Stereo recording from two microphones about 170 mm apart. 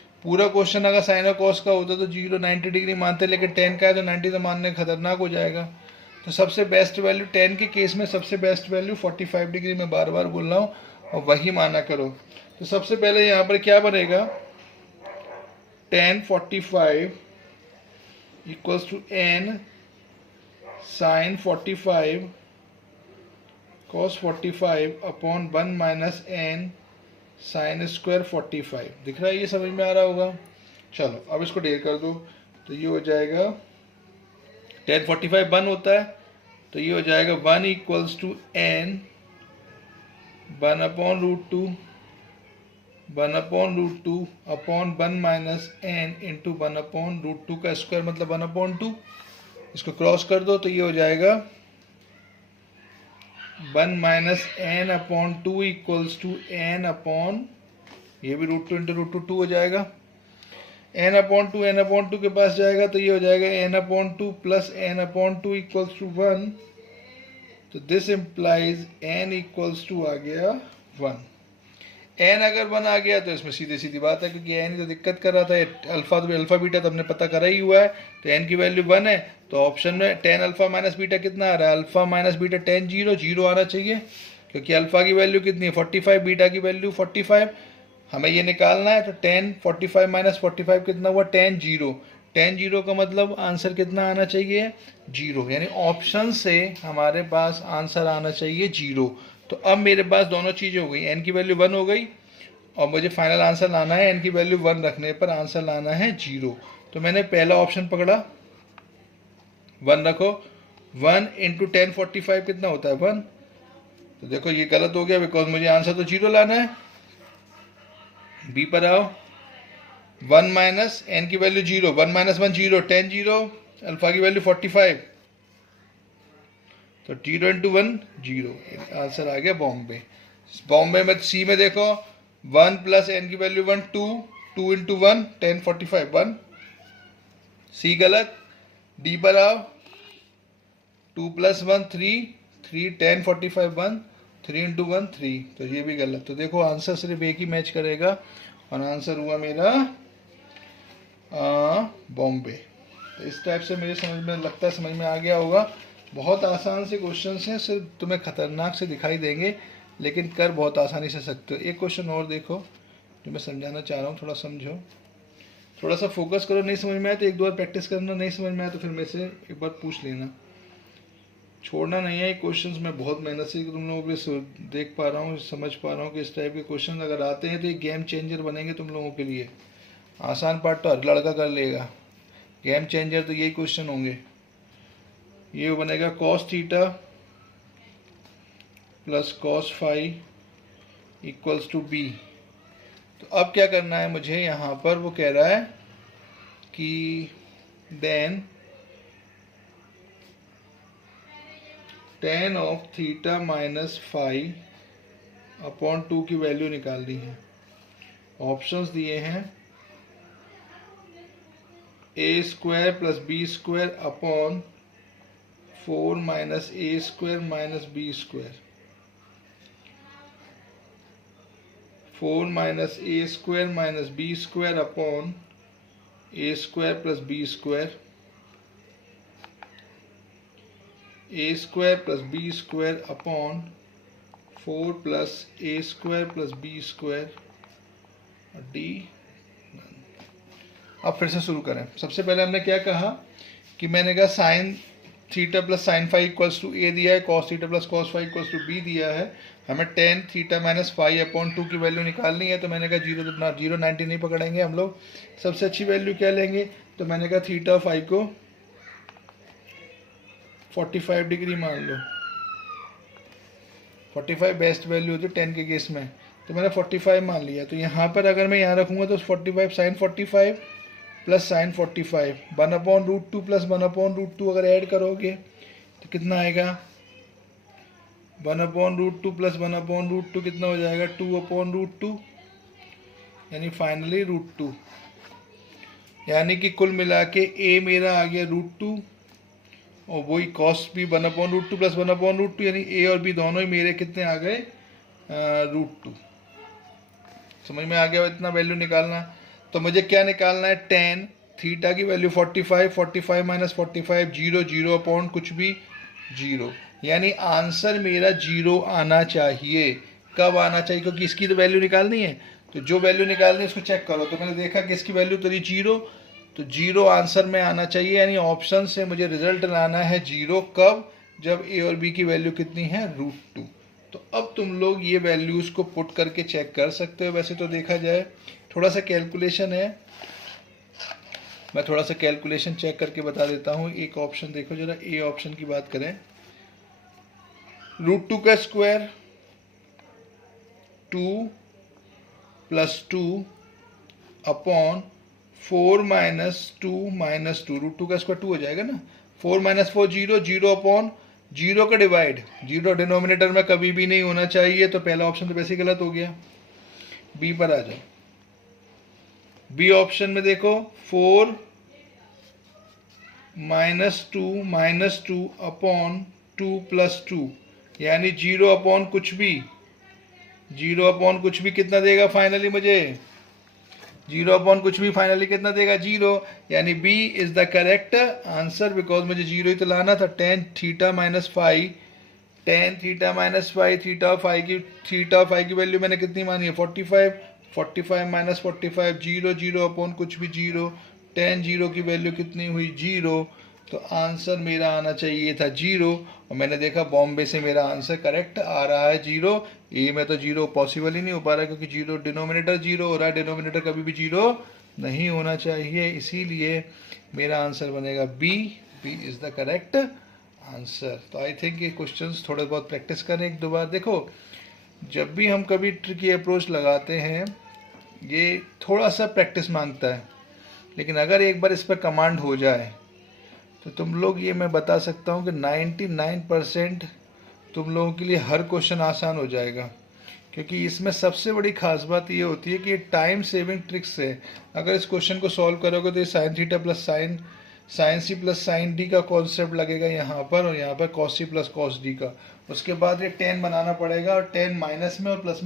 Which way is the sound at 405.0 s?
25° left (ahead or behind).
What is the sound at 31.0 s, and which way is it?
Speech, 45° left (ahead or behind).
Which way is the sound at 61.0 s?
45° left (ahead or behind).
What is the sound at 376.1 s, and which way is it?
Speech, 40° left (ahead or behind).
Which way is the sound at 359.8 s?
50° left (ahead or behind).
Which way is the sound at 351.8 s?
40° left (ahead or behind).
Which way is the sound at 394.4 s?
45° left (ahead or behind).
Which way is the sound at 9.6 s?
35° left (ahead or behind).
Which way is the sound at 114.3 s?
40° left (ahead or behind).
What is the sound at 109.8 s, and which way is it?
Speech, 45° left (ahead or behind).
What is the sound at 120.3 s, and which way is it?
A man's voice, 40° left (ahead or behind).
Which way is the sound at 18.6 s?
50° left (ahead or behind).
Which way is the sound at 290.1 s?
45° left (ahead or behind).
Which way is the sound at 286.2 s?
25° left (ahead or behind).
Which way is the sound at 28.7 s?
40° left (ahead or behind).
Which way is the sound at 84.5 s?
45° left (ahead or behind).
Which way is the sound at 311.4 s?
40° left (ahead or behind).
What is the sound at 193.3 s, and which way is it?
Speech, 30° left (ahead or behind).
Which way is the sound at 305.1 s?
40° left (ahead or behind).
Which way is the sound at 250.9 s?
40° left (ahead or behind).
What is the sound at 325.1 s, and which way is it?
Speech, 35° left (ahead or behind).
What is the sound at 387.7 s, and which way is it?
Speech, 45° left (ahead or behind).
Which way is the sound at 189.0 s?
45° left (ahead or behind).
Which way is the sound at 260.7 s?
45° left (ahead or behind).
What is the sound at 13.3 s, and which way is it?
Speech, 45° left (ahead or behind).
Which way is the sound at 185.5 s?
45° left (ahead or behind).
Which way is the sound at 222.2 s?
45° left (ahead or behind).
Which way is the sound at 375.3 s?
25° left (ahead or behind).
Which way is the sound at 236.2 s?
45° left (ahead or behind).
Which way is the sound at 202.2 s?
45° left (ahead or behind).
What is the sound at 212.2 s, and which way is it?
Speech, 50° left (ahead or behind).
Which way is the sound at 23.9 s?
50° left (ahead or behind).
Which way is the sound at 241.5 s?
25° left (ahead or behind).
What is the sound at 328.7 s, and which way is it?
Speech, 45° left (ahead or behind).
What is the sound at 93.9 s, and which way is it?
A man's voice, 35° left (ahead or behind).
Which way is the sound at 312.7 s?
30° left (ahead or behind).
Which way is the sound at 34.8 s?
50° left (ahead or behind).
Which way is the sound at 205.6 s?
45° left (ahead or behind).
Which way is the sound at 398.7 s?
25° left (ahead or behind).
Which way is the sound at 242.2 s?
45° left (ahead or behind).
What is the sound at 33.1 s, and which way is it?
Speech, 90° left.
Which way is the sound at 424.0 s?
25° left (ahead or behind).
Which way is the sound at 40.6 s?
50° left (ahead or behind).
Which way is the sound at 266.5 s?
45° left (ahead or behind).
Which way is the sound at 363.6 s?
55° left (ahead or behind).